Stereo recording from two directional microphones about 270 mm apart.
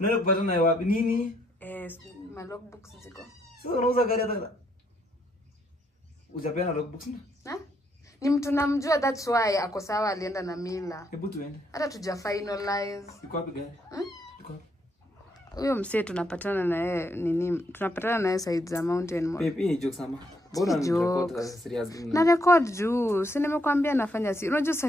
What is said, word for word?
Unaenda kupata naye wapi? Nini? Eh, my logbooks ziko. Sasa unauza gari hata. Ujapeana logbooks na? Ha? Ni mtu namjua, that's why ako sawa alienda na Mila. Hebu tuende. Hata tuja finalize. Iko wapi gari? Hmm? Iko wapi? Huyo msee tunapatana na yeye nini? Tunapatana na yeye side za Mountain Mall. Pepe ni joke sama. Mbona ni record serious? Na record juu. Si nimekuambia nafanya si. Unajua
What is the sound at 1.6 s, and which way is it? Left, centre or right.
Speech, centre.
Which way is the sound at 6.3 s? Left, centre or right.
Left.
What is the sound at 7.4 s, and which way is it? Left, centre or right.
A woman's voice, centre.